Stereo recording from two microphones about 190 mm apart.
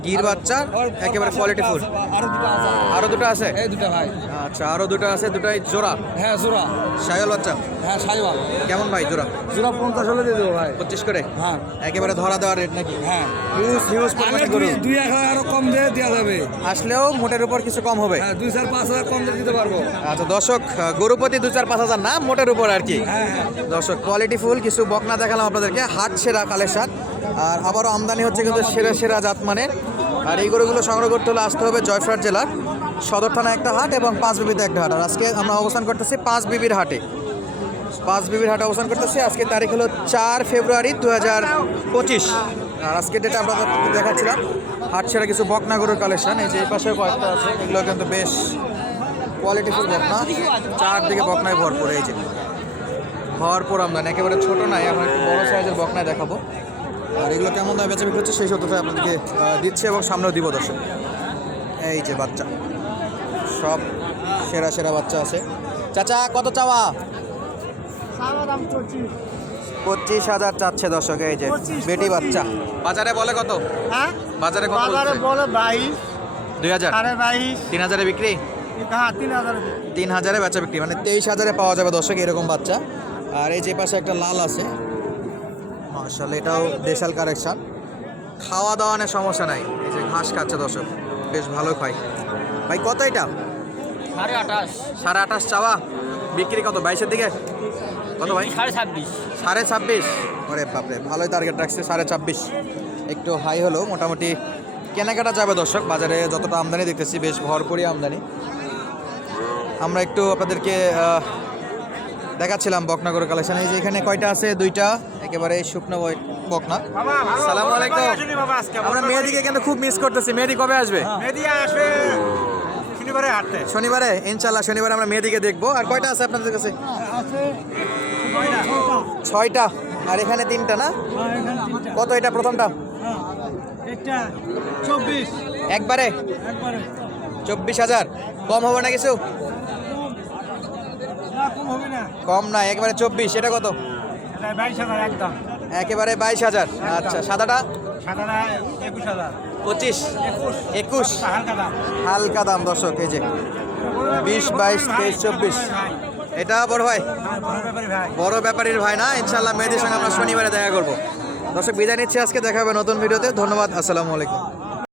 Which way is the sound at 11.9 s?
Centre (ahead or behind).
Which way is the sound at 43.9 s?
15° right (ahead or behind).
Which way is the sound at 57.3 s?
35° right (ahead or behind).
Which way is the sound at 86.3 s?
15° right (ahead or behind).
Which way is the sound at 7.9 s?
30° right (ahead or behind).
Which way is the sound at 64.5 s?
20° right (ahead or behind).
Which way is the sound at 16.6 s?
10° right (ahead or behind).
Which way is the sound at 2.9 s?
5° right (ahead or behind).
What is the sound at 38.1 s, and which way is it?
A man's voice, 5° right (ahead or behind).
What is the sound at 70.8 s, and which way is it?
Speech, 10° right (ahead or behind).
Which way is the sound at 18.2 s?
55° right (ahead or behind).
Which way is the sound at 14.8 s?
50° right (ahead or behind).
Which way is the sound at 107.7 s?
20° left (ahead or behind).